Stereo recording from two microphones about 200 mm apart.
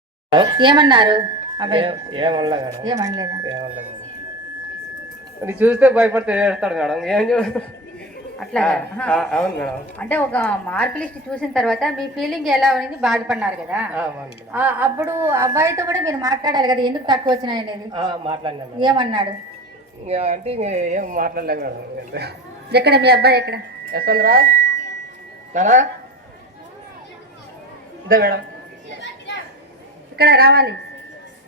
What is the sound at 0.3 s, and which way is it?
Speech, 25° right (ahead or behind).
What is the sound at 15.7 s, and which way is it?
A woman's voice, 15° right (ahead or behind).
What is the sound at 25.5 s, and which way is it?
Speech, 40° right (ahead or behind).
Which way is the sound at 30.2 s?
50° right (ahead or behind).